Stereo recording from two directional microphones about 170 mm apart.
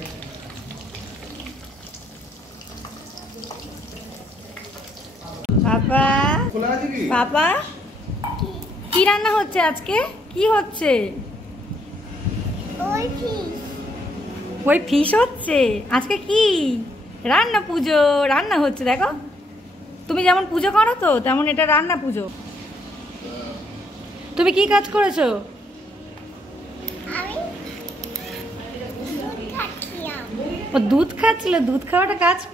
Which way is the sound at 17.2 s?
5° left (ahead or behind).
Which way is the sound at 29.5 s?
10° left (ahead or behind).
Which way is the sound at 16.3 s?
5° left (ahead or behind).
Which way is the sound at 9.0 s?
5° left (ahead or behind).